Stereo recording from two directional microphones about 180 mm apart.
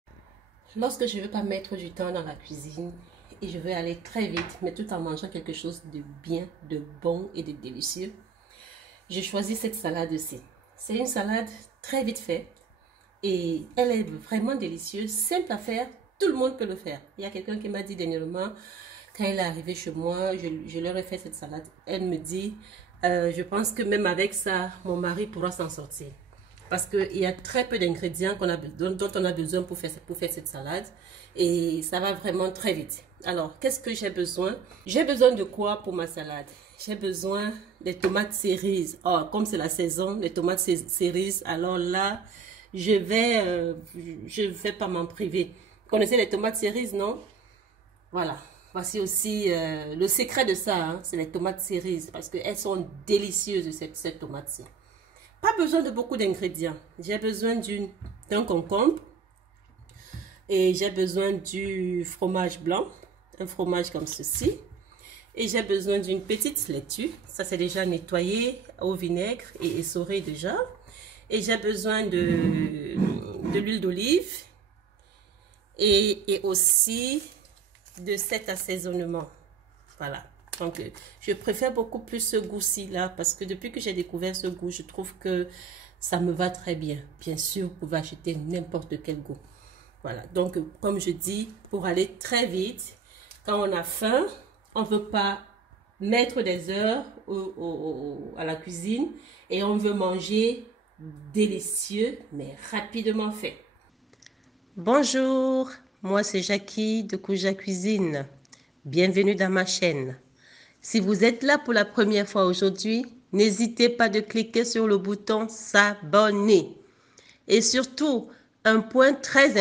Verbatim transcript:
Lorsque je ne veux pas mettre du temps dans la cuisine et je veux aller très vite, mais tout en mangeant quelque chose de bien, de bon et de délicieux, je choisis cette salade-ci. C'est une salade très vite faite et elle est vraiment délicieuse, simple à faire, tout le monde peut le faire. Il y a quelqu'un qui m'a dit dernièrement, quand elle est arrivée chez moi, je, je leur ai fait cette salade. Elle me dit, euh, je pense que même avec ça, mon mari pourra s'en sortir. Parce qu'il y a très peu d'ingrédients qu'on a, dont, dont on a besoin pour faire, pour faire cette salade. Et ça va vraiment très vite. Alors, qu'est-ce que j'ai besoin? J'ai besoin de quoi pour ma salade? J'ai besoin des tomates cerises. Oh, comme c'est la saison, les tomates cerises. Alors là, je vais, euh, je vais pas m'en priver. Vous connaissez les tomates cerises, non? Voilà. Voici aussi euh, le secret de ça, hein, c'est les tomates cerises. Parce qu'elles sont délicieuses, cette, cette tomate-ci. Pas besoin de beaucoup d'ingrédients. J'ai besoin d'un concombre et j'ai besoin du fromage blanc, un fromage comme ceci. Et j'ai besoin d'une petite laitue. Ça, c'est déjà nettoyé au vinaigre et essoré déjà. Et j'ai besoin de, de l'huile d'olive et, et aussi de cet assaisonnement. Voilà. Donc, je préfère beaucoup plus ce goût-ci là parce que depuis que j'ai découvert ce goût, je trouve que ça me va très bien. Bien sûr, vous pouvez acheter n'importe quel goût. Voilà. Donc, comme je dis, pour aller très vite, quand on a faim, on ne veut pas mettre des heures au, au, au, à la cuisine et on veut manger délicieux, mais rapidement fait. Bonjour, moi c'est Jackie de Kouja Cuisine. Bienvenue dans ma chaîne. Si vous êtes là pour la première fois aujourd'hui, n'hésitez pas de cliquer sur le bouton s'abonner. Et surtout, un point très important.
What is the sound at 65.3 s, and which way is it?
Speech, 50° right (ahead or behind).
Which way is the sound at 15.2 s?
55° right (ahead or behind).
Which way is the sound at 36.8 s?
60° right (ahead or behind).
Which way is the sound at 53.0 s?
50° right (ahead or behind).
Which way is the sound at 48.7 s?
55° right (ahead or behind).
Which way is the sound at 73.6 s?
65° right (ahead or behind).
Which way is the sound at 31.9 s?
60° right (ahead or behind).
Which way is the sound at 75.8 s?
70° right (ahead or behind).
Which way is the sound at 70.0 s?
55° right (ahead or behind).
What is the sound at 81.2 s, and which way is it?
A woman's voice, 50° right (ahead or behind).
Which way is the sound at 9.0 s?
60° right (ahead or behind).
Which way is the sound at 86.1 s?
45° right (ahead or behind).